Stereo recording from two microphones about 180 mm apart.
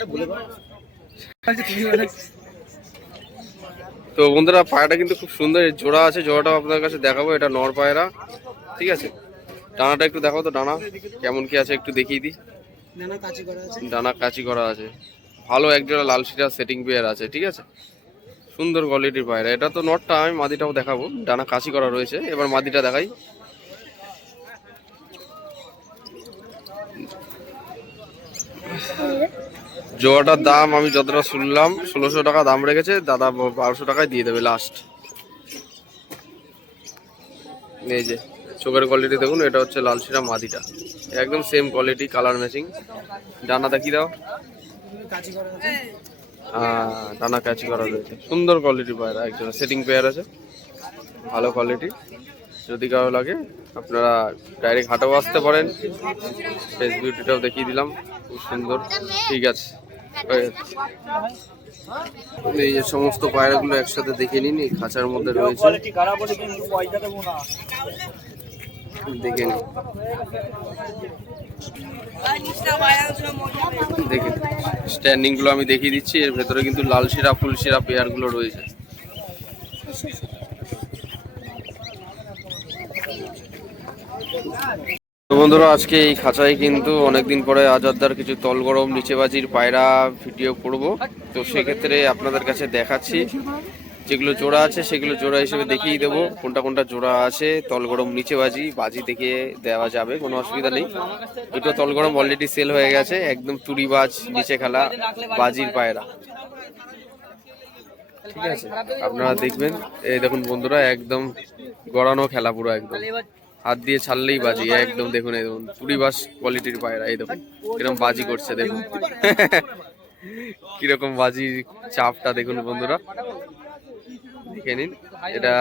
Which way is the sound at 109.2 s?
Centre (ahead or behind).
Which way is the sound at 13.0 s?
75° right (ahead or behind).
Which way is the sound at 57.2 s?
5° left (ahead or behind).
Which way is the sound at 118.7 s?
15° right (ahead or behind).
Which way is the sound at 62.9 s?
10° right (ahead or behind).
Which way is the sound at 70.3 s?
60° left (ahead or behind).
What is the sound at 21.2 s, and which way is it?
A man's voice, centre (ahead or behind).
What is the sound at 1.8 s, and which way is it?
Speech, 65° right (ahead or behind).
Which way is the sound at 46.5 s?
10° left (ahead or behind).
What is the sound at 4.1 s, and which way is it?
Speech, 5° right (ahead or behind).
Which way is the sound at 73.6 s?
35° right (ahead or behind).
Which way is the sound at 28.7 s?
5° right (ahead or behind).